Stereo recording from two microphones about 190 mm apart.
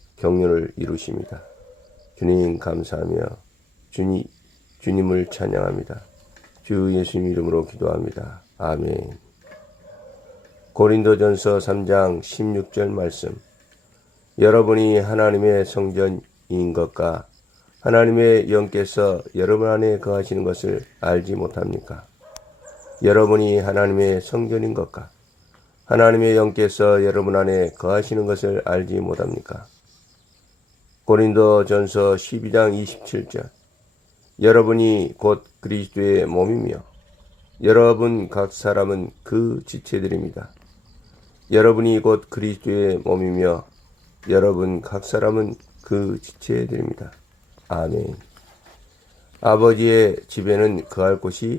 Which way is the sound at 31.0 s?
10° left (ahead or behind).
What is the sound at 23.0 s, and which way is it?
Speech, 15° left (ahead or behind).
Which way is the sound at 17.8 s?
15° left (ahead or behind).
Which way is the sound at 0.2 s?
15° left (ahead or behind).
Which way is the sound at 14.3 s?
15° left (ahead or behind).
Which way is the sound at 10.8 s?
15° left (ahead or behind).